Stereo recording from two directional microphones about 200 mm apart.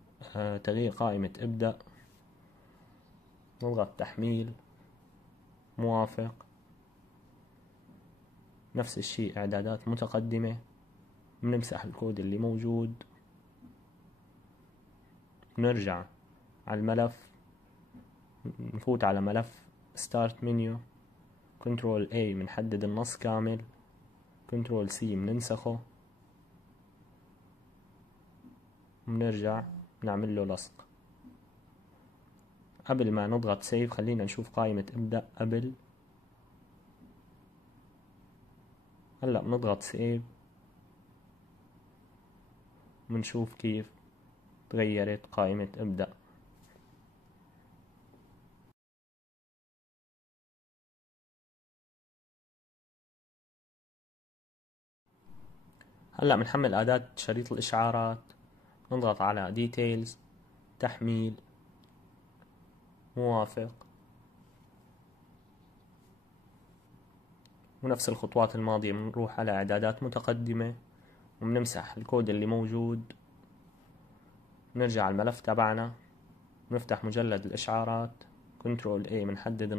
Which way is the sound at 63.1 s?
10° left (ahead or behind).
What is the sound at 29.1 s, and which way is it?
Speech, 15° left (ahead or behind).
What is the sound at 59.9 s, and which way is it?
Speech, 15° left (ahead or behind).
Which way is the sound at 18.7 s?
15° left (ahead or behind).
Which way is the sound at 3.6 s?
15° left (ahead or behind).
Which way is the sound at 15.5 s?
10° left (ahead or behind).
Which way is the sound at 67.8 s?
15° left (ahead or behind).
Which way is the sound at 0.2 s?
15° left (ahead or behind).